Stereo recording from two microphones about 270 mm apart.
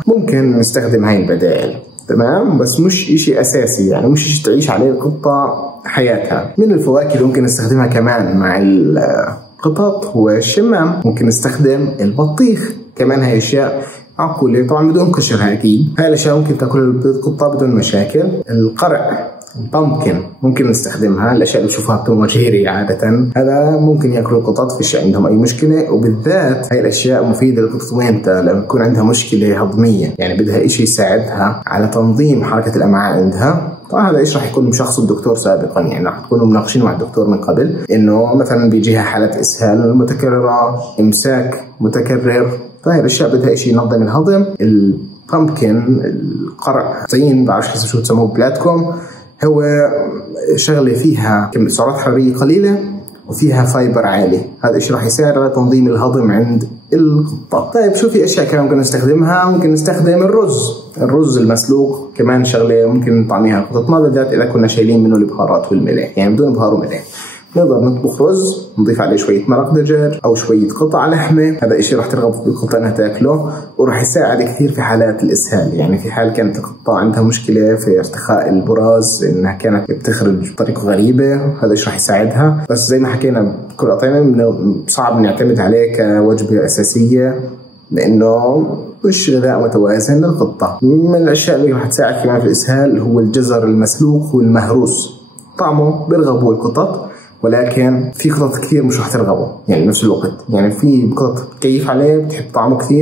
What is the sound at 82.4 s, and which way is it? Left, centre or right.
Speech, centre.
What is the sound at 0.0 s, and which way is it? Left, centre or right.
Speech, centre.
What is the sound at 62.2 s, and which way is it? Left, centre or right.
Speech, centre.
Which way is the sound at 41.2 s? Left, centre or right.
Centre.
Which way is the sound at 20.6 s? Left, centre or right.
Centre.